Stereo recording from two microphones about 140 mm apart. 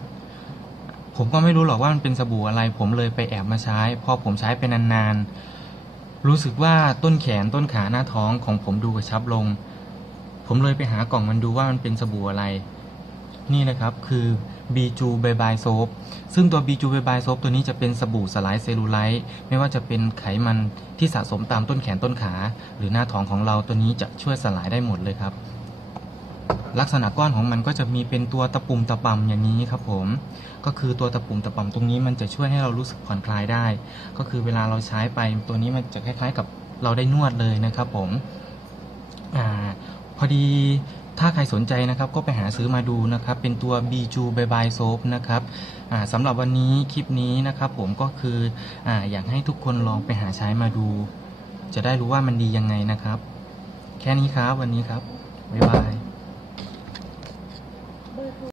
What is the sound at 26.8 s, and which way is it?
Speech, 50° left (ahead or behind).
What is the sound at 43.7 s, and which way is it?
Speech, 50° left (ahead or behind).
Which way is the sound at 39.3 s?
55° left (ahead or behind).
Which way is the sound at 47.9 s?
50° left (ahead or behind).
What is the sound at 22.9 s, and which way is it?
A man's voice, 20° left (ahead or behind).